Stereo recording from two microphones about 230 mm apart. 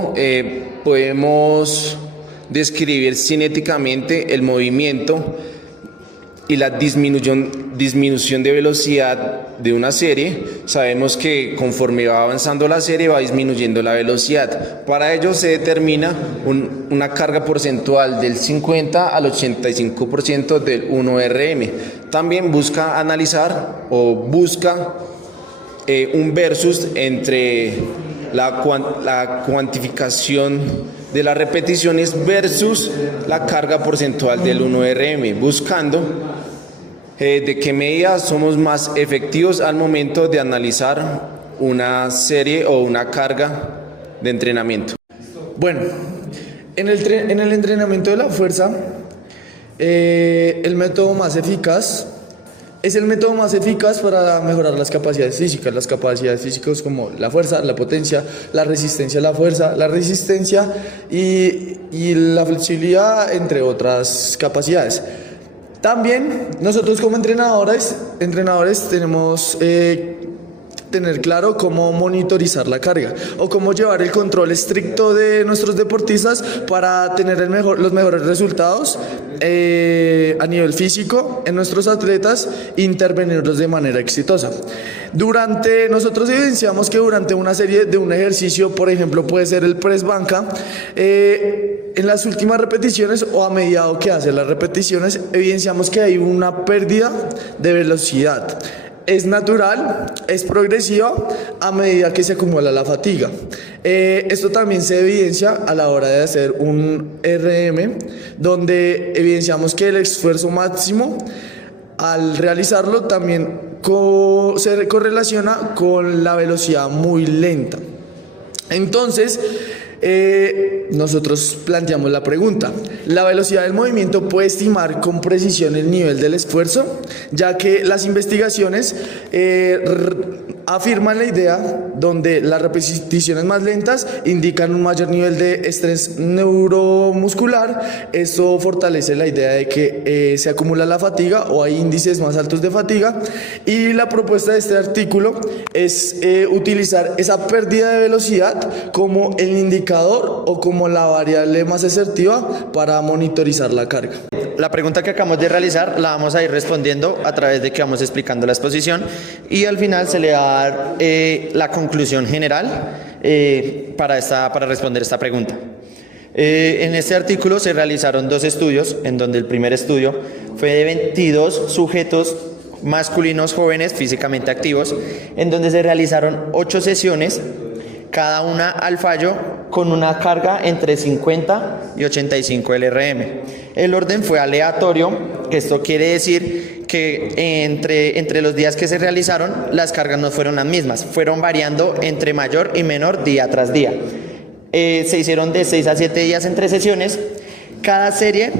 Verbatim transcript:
Eh, podemos describir cinéticamente el movimiento y la disminución, disminución de velocidad de una serie. Sabemos que conforme va avanzando la serie va disminuyendo la velocidad. Para ello se determina un, una carga porcentual del cincuenta al ochenta y cinco por ciento del uno R M. También busca analizar o busca eh, un versus entre la, la cuantificación de las repeticiones versus la carga porcentual del uno R M, buscando eh, de qué medida somos más efectivos al momento de analizar una serie o una carga de entrenamiento. Bueno, en el, en el entrenamiento de la fuerza, eh, el método más eficaz es el método más eficaz para mejorar las capacidades físicas. Las capacidades físicas como la fuerza, la potencia, la resistencia a la fuerza, la resistencia y, y la flexibilidad, entre otras capacidades. También nosotros como entrenadores, entrenadores tenemos eh, tener claro cómo monitorizar la carga o cómo llevar el control estricto de nuestros deportistas para tener el mejor, los mejores resultados eh, a nivel físico en nuestros atletas e intervenirlos de manera exitosa. Durante, nosotros evidenciamos que durante una serie de un ejercicio, por ejemplo puede ser el press banca, eh, en las últimas repeticiones o a mediado que hace las repeticiones evidenciamos que hay una pérdida de velocidad. Es natural, es progresiva a medida que se acumula la fatiga. Eh, esto también se evidencia a la hora de hacer un R M, donde evidenciamos que el esfuerzo máximo al realizarlo también co- se correlaciona con la velocidad muy lenta. Entonces, Eh, nosotros planteamos la pregunta: ¿la velocidad del movimiento puede estimar con precisión el nivel del esfuerzo? Ya que las investigaciones eh, afirman la idea donde las repeticiones más lentas indican un mayor nivel de estrés neuromuscular. Esto fortalece la idea de que eh, se acumula la fatiga o hay índices más altos de fatiga, y la propuesta de este artículo es eh, utilizar esa pérdida de velocidad como el indicador o como la variable más asertiva para monitorizar la carga. La pregunta que acabamos de realizar la vamos a ir respondiendo a través de que vamos explicando la exposición, y al final se le va a dar eh, la conclusión general eh, para, esta, para responder esta pregunta. Eh, en este artículo se realizaron dos estudios, en donde el primer estudio fue de veintidós sujetos masculinos jóvenes físicamente activos, en donde se realizaron ocho sesiones, cada una al fallo con una carga entre cincuenta y ochenta y cinco L R M. El orden fue aleatorio, esto quiere decir que entre, entre los días que se realizaron las cargas no fueron las mismas, fueron variando entre mayor y menor día tras día. Eh, se hicieron de seis a siete días entre sesiones. Cada serie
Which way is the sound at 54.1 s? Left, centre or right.
Right.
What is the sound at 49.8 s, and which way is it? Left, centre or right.
Mantra, right.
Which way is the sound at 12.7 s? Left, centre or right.
Right.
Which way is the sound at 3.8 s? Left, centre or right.
Right.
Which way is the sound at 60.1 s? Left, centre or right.
Right.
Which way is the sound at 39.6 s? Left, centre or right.
Right.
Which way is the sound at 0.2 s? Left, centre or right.
Right.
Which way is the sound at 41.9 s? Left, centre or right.
Right.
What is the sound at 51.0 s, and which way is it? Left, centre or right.
A man's voice, right.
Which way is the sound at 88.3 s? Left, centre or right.
Right.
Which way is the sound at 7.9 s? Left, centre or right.
Right.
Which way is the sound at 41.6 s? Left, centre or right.
Right.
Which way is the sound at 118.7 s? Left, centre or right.
Right.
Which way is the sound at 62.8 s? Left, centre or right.
Right.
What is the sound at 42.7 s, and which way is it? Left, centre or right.
A man's voice, right.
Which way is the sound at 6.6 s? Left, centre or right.
Right.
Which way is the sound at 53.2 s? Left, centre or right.
Right.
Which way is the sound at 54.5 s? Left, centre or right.
Right.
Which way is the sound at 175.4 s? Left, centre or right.
Right.